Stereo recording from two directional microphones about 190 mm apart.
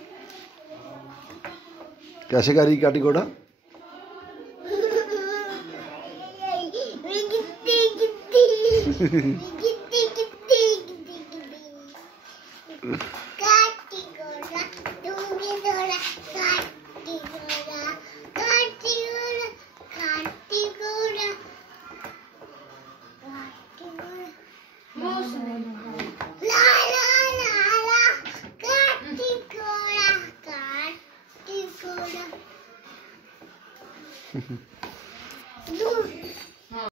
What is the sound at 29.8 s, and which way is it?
Child singing, 20° left (ahead or behind).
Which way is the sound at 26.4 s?
20° left (ahead or behind).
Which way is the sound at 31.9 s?
20° left (ahead or behind).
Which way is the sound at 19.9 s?
20° left (ahead or behind).